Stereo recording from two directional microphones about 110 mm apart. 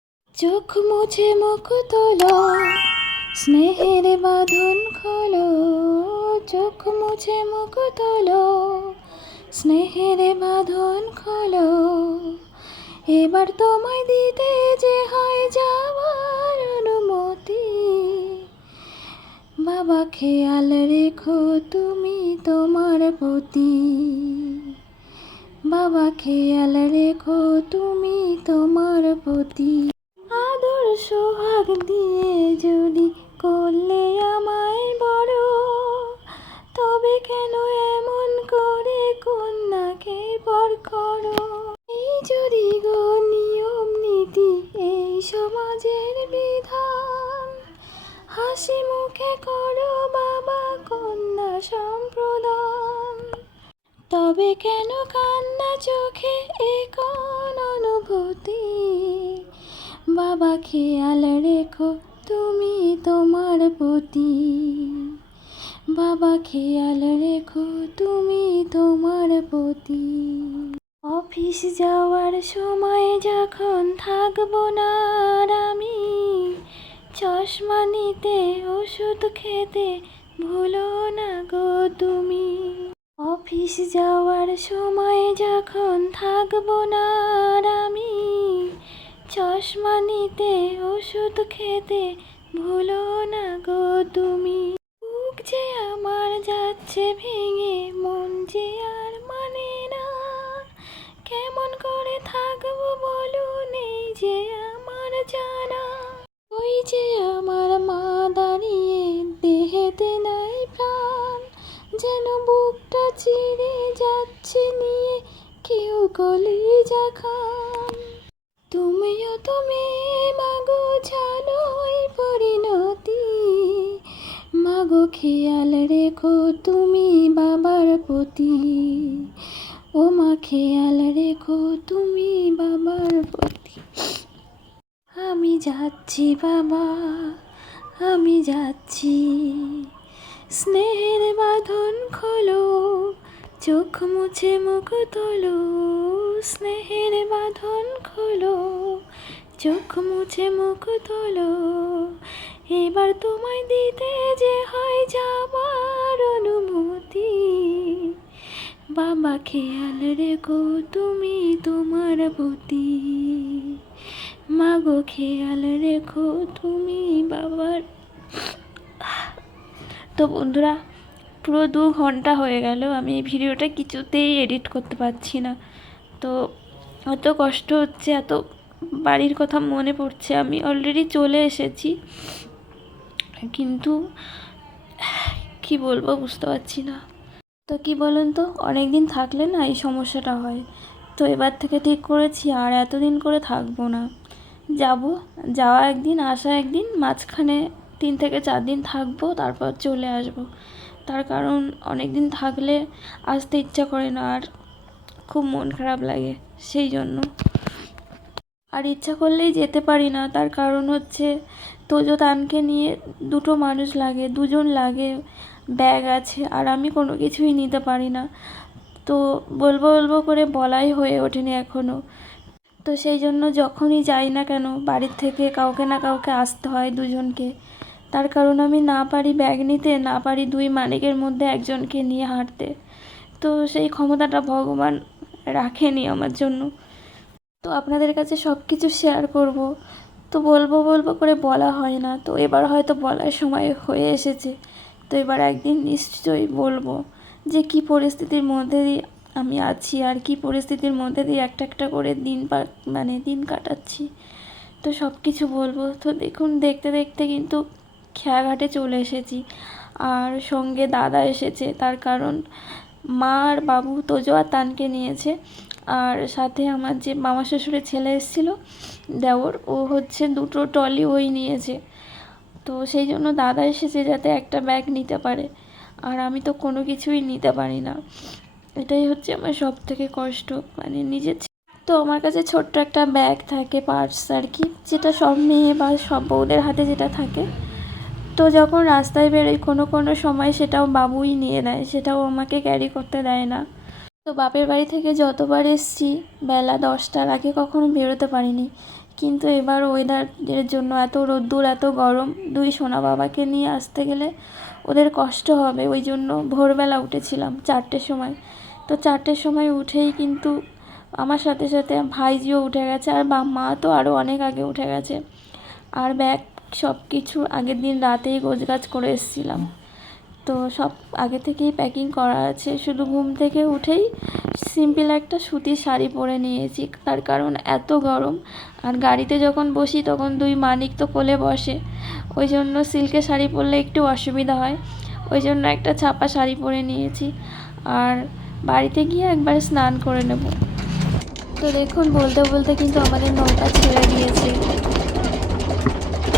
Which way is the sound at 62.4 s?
30° left (ahead or behind).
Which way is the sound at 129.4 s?
40° left (ahead or behind).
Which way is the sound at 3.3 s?
35° left (ahead or behind).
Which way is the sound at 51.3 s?
25° left (ahead or behind).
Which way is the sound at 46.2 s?
30° left (ahead or behind).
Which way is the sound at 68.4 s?
40° left (ahead or behind).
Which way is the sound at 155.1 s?
10° left (ahead or behind).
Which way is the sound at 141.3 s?
25° left (ahead or behind).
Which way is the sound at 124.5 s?
35° left (ahead or behind).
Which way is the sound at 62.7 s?
40° left (ahead or behind).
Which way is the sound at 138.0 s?
30° left (ahead or behind).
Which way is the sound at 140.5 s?
25° left (ahead or behind).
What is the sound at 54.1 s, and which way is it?
Music, 50° left (ahead or behind).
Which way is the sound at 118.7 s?
35° left (ahead or behind).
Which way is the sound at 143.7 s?
25° left (ahead or behind).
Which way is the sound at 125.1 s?
40° left (ahead or behind).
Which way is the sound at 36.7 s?
20° left (ahead or behind).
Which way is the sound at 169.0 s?
20° left (ahead or behind).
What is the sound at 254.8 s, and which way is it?
A woman's voice, 15° left (ahead or behind).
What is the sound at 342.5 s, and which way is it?
A woman's voice, 30° left (ahead or behind).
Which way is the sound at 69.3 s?
35° left (ahead or behind).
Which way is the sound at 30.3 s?
20° left (ahead or behind).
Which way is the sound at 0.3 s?
55° left (ahead or behind).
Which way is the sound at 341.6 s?
40° left (ahead or behind).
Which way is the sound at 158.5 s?
15° left (ahead or behind).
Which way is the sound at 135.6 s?
30° left (ahead or behind).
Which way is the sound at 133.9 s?
35° left (ahead or behind).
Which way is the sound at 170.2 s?
5° left (ahead or behind).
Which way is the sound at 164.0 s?
5° left (ahead or behind).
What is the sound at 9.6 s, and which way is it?
Music, 40° left (ahead or behind).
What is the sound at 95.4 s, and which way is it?
Female singing, 15° left (ahead or behind).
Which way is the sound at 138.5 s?
30° left (ahead or behind).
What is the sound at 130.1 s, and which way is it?
Lullaby, 35° left (ahead or behind).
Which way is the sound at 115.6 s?
40° left (ahead or behind).